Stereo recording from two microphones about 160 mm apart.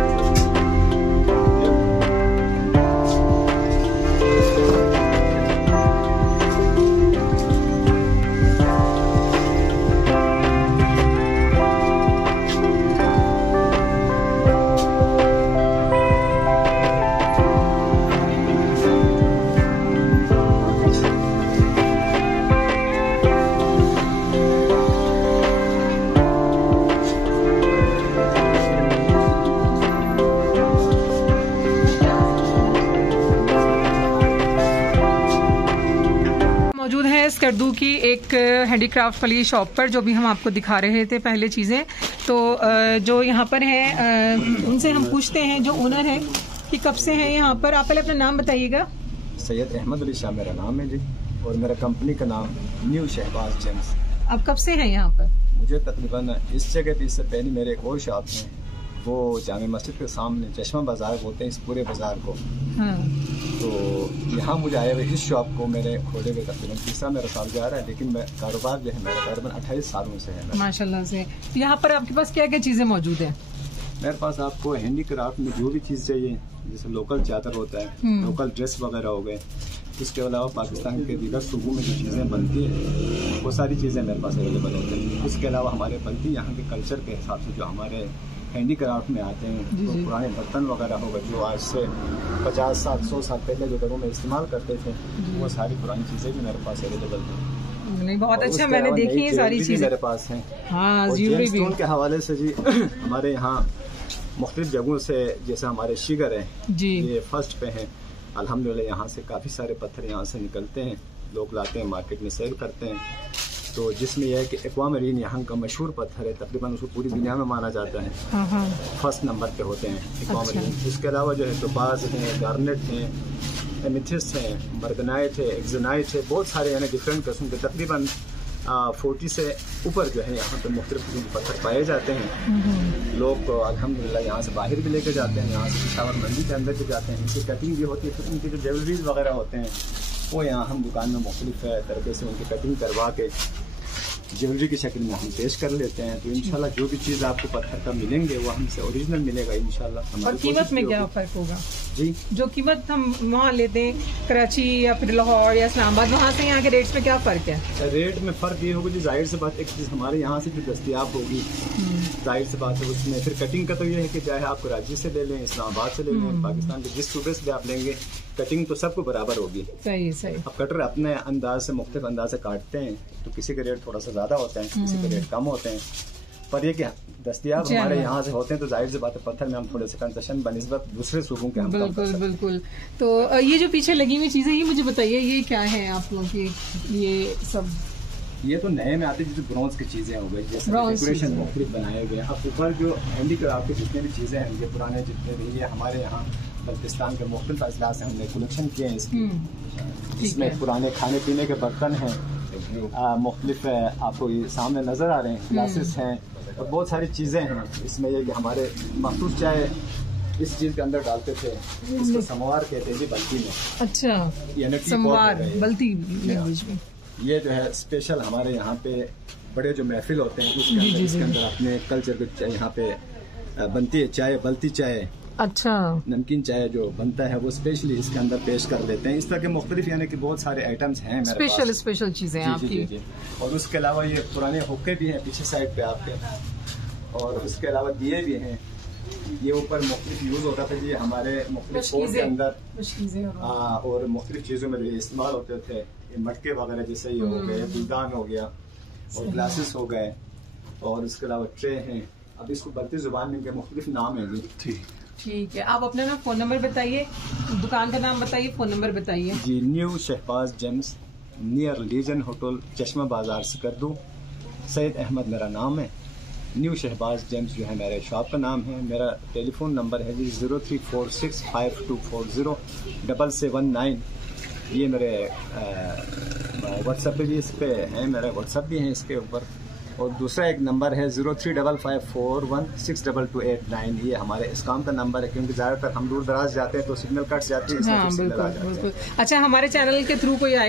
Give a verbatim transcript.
मौजूद है स्कर्दू की एक हैंडीक्राफ्ट वाली शॉप पर, जो भी हम आपको दिखा रहे थे पहले चीज़ें। तो जो यहाँ पर है उनसे हम पूछते हैं, जो ओनर है कि कब से है यहाँ पर। आप पहले अपना नाम बताइएगा। सैयद अहमद अली शाह मेरा नाम है जी, और मेरा कंपनी का नाम न्यू शहबाज जेम्स। आप कब से हैं यहाँ पर? मुझे तकरीबन इस जगह पे, इससे पहले मेरे एक और शॉप है, वो जामे मस्जिद के सामने चश्मा बाजार बोलते हैं इस पूरे बाजार को। हाँ। तो यहाँ मुझे आए हुए इस शॉप को मैंने खोले हुए तकरीबन तीसरा मेरा साल जा रहा है, लेकिन मैं कारोबार जो है मेरा तकरीबन अट्ठाईस सालों से है माशाल्लाह से। तो यहाँ पर आपके पास क्या क्या चीज़ें मौजूद है? मेरे पास आपको हैंडीक्राफ्ट में जो भी चीज़ चाहिए, जैसे लोकल चादर होता है, लोकल ड्रेस वगैरह हो गए, इसके अलावा पाकिस्तान के दीगर सूबों में जो चीज़ें बनती हैं वो सारी चीज़ें मेरे पास अवेलेबल होती हैं। इसके अलावा हमारे बनती यहाँ के कल्चर के हिसाब से जो हमारे हैंडीक्राफ्ट में आते हैं, तो पुराने बर्तन वगैरह होगा जो आज से पचास सात सौ साल पहले जो घरों में इस्तेमाल करते थे, वो सारी पुरानी चीज़ें भी मेरे पास अवेलेबल हैं। नहीं, बहुत अच्छा, मैंने देखी है सारी चीज़ें मेरे पास हैं। हाँ, जेमस्टोन के हवाले से जी हमारे यहाँ मुख्तलिफ जगहों से, जैसे हमारे शिगर हैं जी, ये फर्स्ट पे हैं अल्हम्दुलिल्लाह। यहाँ से काफ़ी सारे पत्थर यहाँ से निकलते हैं, लोग लाते हैं, मार्केट में सेल करते हैं। तो जिसमें यह है कि एक्वामरीन यहाँ का मशहूर पत्थर है, तकरीबन उसको पूरी दुनिया में माना जाता है, फर्स्ट नंबर पे होते हैं एक्वामरीन। अच्छा। इसके अलावा जो है टोपाज हैं, गार्नेट हैं, एमेथिस्ट हैं, मर्गनाइट है, एक्जोनाइट है, बहुत सारे यानी डिफरेंट किस्म के तकरीबन फोर्टी से ऊपर जो है यहाँ पे मुख्तलिफ किस्म के पत्थर पाए जाते हैं। लोग अल्हम्दुलिल्लाह यहाँ से बाहर भी लेके जाते हैं, यहाँ से पिशावर मंडी के अंदर भी जाते हैं, इनकी कटिंग भी होती है। फिर इनकी जो ज्वेलरीज वगैरह होते हैं वो यहाँ हम दुकान में मुख्तलिफ तरीके से उनकी कटिंग करवा के ज्वेलरी की शक्ल में हम पेश कर लेते हैं। तो इंशाल्लाह जो भी चीज़ आपको पत्थर का मिलेंगे वो हमसे ओरिजिनल मिलेगा इंशाल्लाह। और कीमत में क्या फर्क होगा जी? जो कीमत हम वहाँ लेते हैं कराची या फिर लाहौर या इस्लामाबाद, वहाँ से यहाँ के रेट्स में क्या फ़र्क है? रेट में फ़र्क ये होगा जी, जाहिर से बात, एक चीज़ हमारे यहाँ से जो दस्तियाब होगी, जाहिर से बात है उसमें। फिर कटिंग का तो ये है कि चाहे आप कराची से ले लें, इस्लामाबाद से ले लें, पाकिस्तान के जिस सूबे से आप लेंगे, कटिंग तो सबको बराबर होगी। सही सही। अब कटर अपने अंदाज से मुख्तलिफ अंदाज से काटते हैं, तो किसी का रेट थोड़ा सा ज़्यादा होता है, किसी के रेट कम होते हैं, पर ये क्या दस्तियाब हमारे यहाँ से होते हैं, तो जाहिर सी बात है पत्थर में हम थोड़े से कंसेशन बनिस्बत दूसरे सूबों के हम बिल्कुल बिल्कुल। तो ये जो पीछे लगी हुई चीजें, ये मुझे बताइए ये क्या है आप लोगों की? ये सब ये तो नए में आते जो ब्रॉन्ज की चीजें हो गई, जैसे डेकोरेशन मुख्तलिफ बनाए गए। अब ऊपर जो हैंडीक्राफ्ट की जितने भी चीजें हैं, ये पुराने जितने भी, ये हमारे यहाँ बल्तिस्तान के मुख्तलिफ अजला से हमने कलेक्शन किए हैं इसकी। इसमें पुराने खाने पीने के बर्तन हैं, मुख्तलिफ आपको ये सामने नज़र आ रहे हैं, ग्लासेस हैं, और बहुत सारी चीज़ें हैं। इसमें ये कि हमारे मखसूस चाय इस चीज़ के अंदर डालते थे, इसको समवार कहते हैं जी बल्ती में। अच्छा, समवार बल्ती लैंग्वेज में। ये जो है स्पेशल हमारे यहाँ पे बड़े जो महफिल होते हैं उसके अंदर, इसके अंदर अपने कल्चर के यहाँ पे बनती है चाय, बल्ती चाय। अच्छा, नमकीन चाय जो बनता है वो स्पेशली इसके अंदर पेश कर देते हैं। इस तरह के मुख्तलिफ यानी कि बहुत सारे आइटम्स हैं मेरे स्पेशल पास। स्पेशल चीजें आपकी। जी, जी, जी। और उसके अलावा ये पुराने हुक्के भी हैं पीछे साइड पे आपके, और उसके अलावा दिए भी हैं। ये ऊपर मुख्तलिफ यूज होता था जी हमारे मुख्तलिफ पोर्ट के अंदर, और मुख्तलिफ चीजों में इस्तेमाल होते थे। ये मटके वगैरह जैसे ये हो गए, गुलदान हो गया, और ग्लासेस हो गए, और उसके अलावा ट्रे हैं। अब इसको बल्ती जुबान में इनके मुख्तलिफ नाम है जी। ठीक है, आप अपना ना फोन नंबर बताइए, दुकान का नाम बताइए, फोन नंबर बताइए जी। New Shahbaz James, near legion hotel, चश्मा बाजार, स्कर्दू। सैयद अहमद मेरा नाम है। न्यू शहबाज जेम्स जो है मेरे शॉप का नाम है। मेरा टेलीफोन नंबर है G zero three four six five to four zero double seven nine. ये मेरे व्हाट्सएप पे भी इस पे है, मेरा व्हाट्सएप भी है इसके ऊपर। और दूसरा एक नंबर है zero three double five four one six double two eight nine. ये हमारे इस काम का नंबर है, क्योंकि ज़्यादातर हम दूर दराज जाते हैं तो सिग्नल कट जाती है। हाँ, बिल्कुल बिल्कुल। अच्छा, हमारे चैनल के थ्रू कोई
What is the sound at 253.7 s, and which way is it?
A man's voice, 75° right (ahead or behind).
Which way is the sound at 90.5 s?
5° left (ahead or behind).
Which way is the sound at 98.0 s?
90° left.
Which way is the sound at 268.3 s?
5° left (ahead or behind).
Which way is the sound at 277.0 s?
10° left (ahead or behind).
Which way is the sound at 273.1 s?
5° left (ahead or behind).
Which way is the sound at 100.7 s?
45° left (ahead or behind).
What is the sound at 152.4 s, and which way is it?
Speech, 60° right (ahead or behind).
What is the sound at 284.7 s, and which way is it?
Speech, 5° left (ahead or behind).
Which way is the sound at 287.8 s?
55° left (ahead or behind).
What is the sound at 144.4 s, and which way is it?
Speech, 20° left (ahead or behind).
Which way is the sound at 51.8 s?
5° right (ahead or behind).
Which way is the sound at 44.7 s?
50° left (ahead or behind).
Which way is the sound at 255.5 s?
65° right (ahead or behind).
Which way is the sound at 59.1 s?
5° left (ahead or behind).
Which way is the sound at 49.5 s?
Centre (ahead or behind).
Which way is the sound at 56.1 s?
Centre (ahead or behind).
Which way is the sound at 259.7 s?
5° left (ahead or behind).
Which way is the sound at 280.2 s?
Centre (ahead or behind).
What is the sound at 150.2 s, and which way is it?
Speech, 60° right (ahead or behind).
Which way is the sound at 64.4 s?
Centre (ahead or behind).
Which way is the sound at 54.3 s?
65° left (ahead or behind).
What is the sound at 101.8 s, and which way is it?
Speech, 10° left (ahead or behind).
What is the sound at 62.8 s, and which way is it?
A woman's voice, 75° left (ahead or behind).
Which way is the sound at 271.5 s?
5° left (ahead or behind).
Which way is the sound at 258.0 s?
60° left (ahead or behind).